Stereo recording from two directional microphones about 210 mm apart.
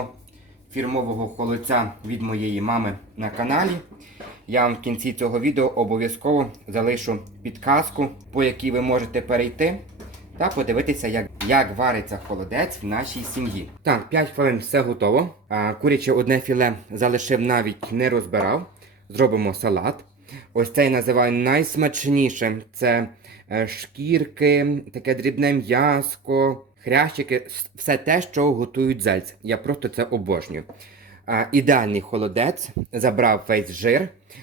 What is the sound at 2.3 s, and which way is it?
Speech, 35° right (ahead or behind).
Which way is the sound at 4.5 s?
40° right (ahead or behind).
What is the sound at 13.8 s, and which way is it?
Speech, 50° right (ahead or behind).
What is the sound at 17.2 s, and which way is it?
Speech, 35° right (ahead or behind).